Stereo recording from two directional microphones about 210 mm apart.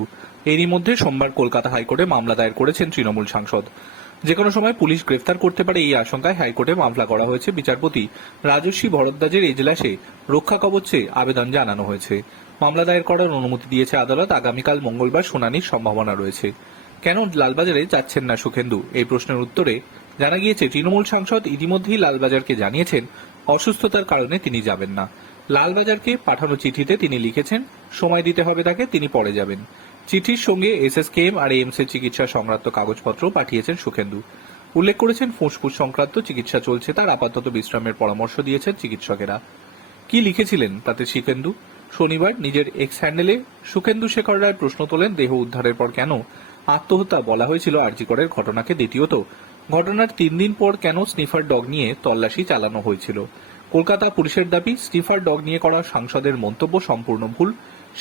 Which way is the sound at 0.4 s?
50° right (ahead or behind).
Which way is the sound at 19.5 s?
45° right (ahead or behind).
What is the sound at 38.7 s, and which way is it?
Speech, 45° right (ahead or behind).